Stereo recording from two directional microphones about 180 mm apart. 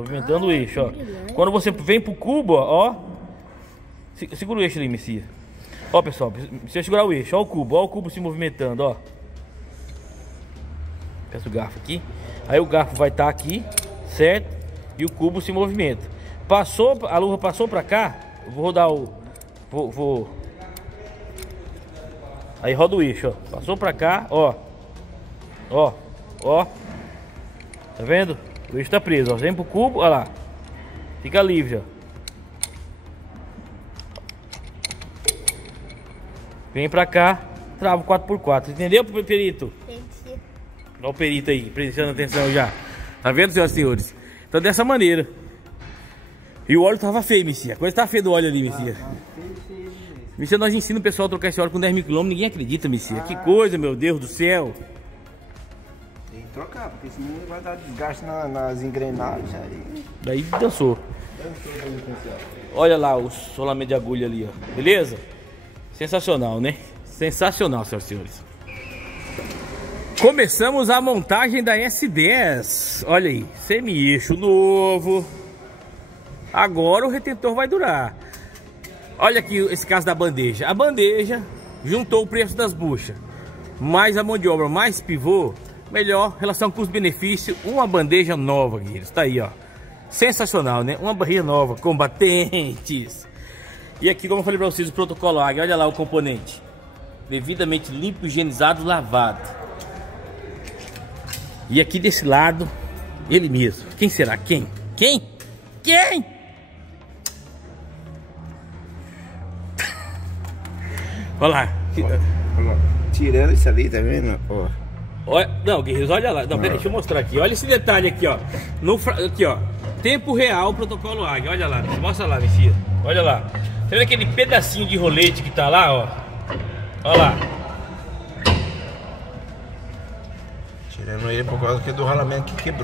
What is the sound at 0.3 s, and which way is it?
A man's voice, 5° right (ahead or behind).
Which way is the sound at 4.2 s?
5° right (ahead or behind).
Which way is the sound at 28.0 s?
10° right (ahead or behind).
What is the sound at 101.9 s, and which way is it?
A man's voice, 20° right (ahead or behind).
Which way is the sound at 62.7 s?
Centre (ahead or behind).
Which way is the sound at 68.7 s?
Centre (ahead or behind).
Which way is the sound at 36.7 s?
5° right (ahead or behind).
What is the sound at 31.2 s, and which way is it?
A man's voice, 10° right (ahead or behind).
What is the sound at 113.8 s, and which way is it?
A man's voice, 60° left (ahead or behind).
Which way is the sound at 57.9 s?
Centre (ahead or behind).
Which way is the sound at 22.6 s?
10° right (ahead or behind).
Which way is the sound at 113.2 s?
45° left (ahead or behind).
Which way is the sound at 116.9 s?
20° right (ahead or behind).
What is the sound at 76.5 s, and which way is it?
A man's voice, 15° right (ahead or behind).